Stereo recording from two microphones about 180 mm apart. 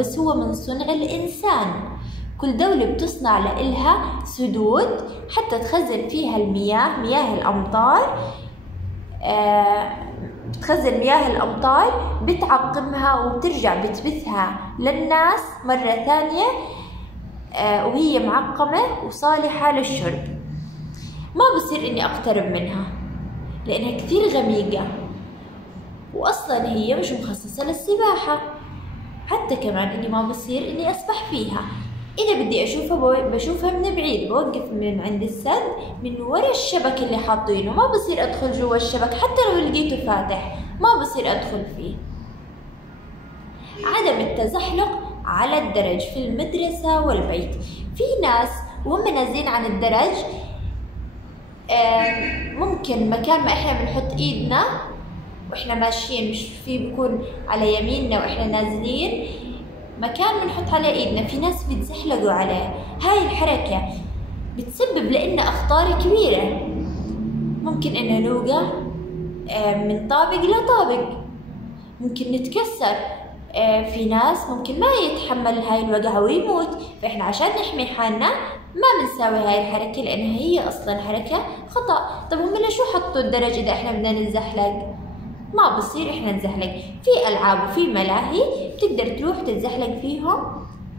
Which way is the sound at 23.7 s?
30° left (ahead or behind).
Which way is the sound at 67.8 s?
30° left (ahead or behind).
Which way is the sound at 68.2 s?
30° left (ahead or behind).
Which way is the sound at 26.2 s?
30° left (ahead or behind).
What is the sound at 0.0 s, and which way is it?
A woman's voice, 30° left (ahead or behind).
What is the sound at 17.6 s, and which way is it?
A woman's voice, 20° left (ahead or behind).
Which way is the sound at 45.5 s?
30° left (ahead or behind).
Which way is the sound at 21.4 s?
30° left (ahead or behind).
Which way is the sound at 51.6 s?
30° left (ahead or behind).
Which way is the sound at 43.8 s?
30° left (ahead or behind).